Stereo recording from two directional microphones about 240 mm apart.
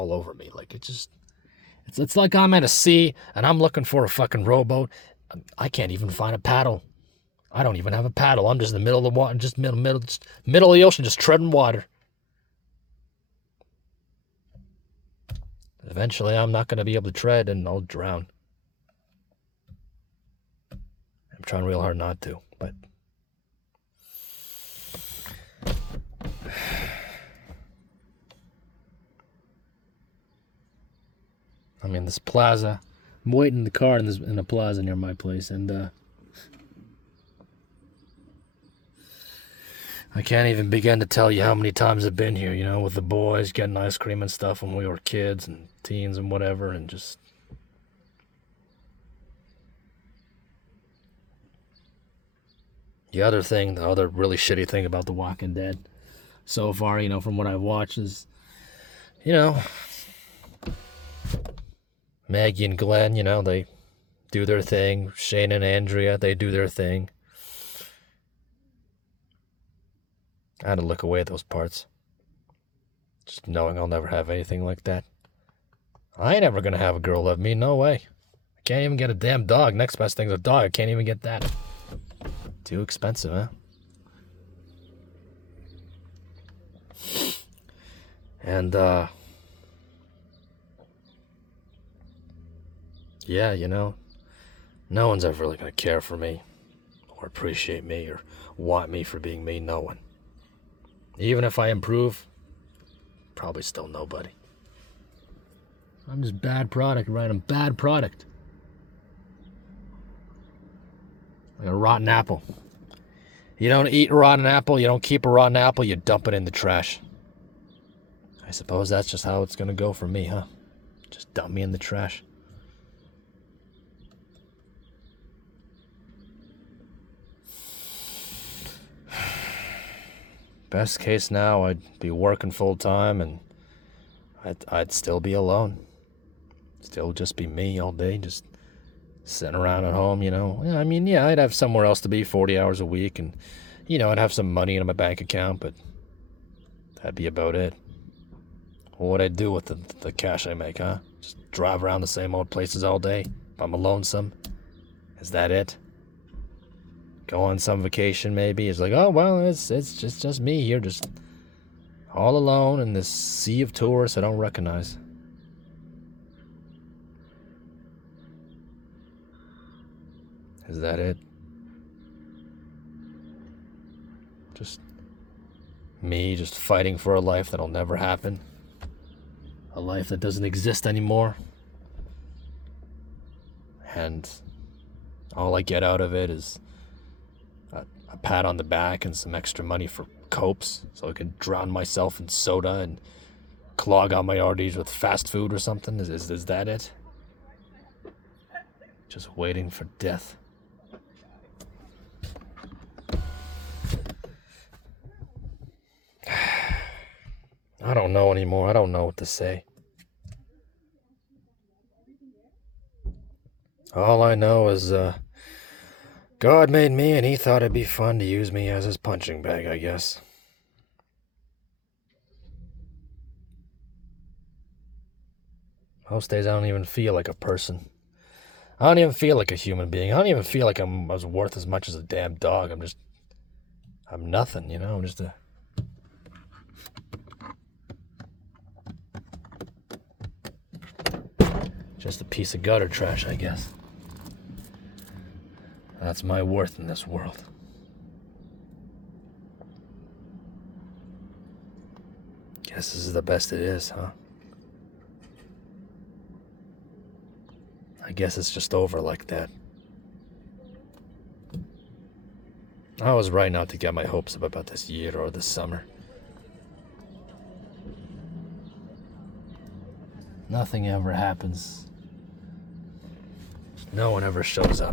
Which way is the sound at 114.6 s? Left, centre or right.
Left.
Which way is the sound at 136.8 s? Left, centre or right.
Left.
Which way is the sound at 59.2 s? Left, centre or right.
Left.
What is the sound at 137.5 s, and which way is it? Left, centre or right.
Speech, left.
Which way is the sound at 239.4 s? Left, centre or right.
Centre.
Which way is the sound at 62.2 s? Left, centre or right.
Left.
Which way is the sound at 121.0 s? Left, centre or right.
Left.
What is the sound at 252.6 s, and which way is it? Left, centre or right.
Speech, left.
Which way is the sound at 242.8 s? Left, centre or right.
Left.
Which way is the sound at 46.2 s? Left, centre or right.
Left.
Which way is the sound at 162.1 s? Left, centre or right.
Left.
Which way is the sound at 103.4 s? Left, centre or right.
Left.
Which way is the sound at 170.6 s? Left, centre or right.
Left.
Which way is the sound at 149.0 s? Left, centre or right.
Left.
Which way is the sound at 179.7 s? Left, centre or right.
Centre.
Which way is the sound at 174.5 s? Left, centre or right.
Left.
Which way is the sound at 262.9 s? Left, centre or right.
Left.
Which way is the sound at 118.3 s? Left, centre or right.
Left.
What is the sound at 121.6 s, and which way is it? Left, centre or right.
Speech, left.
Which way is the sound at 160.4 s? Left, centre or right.
Left.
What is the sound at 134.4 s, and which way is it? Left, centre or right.
Speech, left.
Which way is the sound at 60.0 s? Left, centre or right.
Left.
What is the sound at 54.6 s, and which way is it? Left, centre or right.
Speech, left.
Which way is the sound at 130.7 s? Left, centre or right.
Left.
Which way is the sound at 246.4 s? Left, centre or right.
Left.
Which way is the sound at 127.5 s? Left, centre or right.
Centre.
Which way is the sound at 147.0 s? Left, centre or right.
Left.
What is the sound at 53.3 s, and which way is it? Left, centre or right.
Speech, left.